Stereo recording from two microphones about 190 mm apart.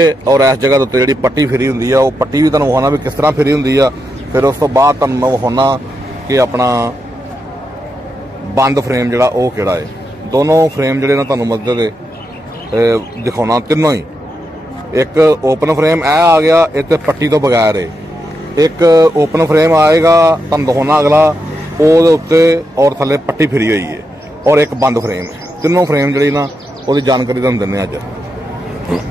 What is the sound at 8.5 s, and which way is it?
Speech, 15° right (ahead or behind).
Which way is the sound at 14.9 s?
15° right (ahead or behind).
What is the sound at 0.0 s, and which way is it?
Speech, 20° right (ahead or behind).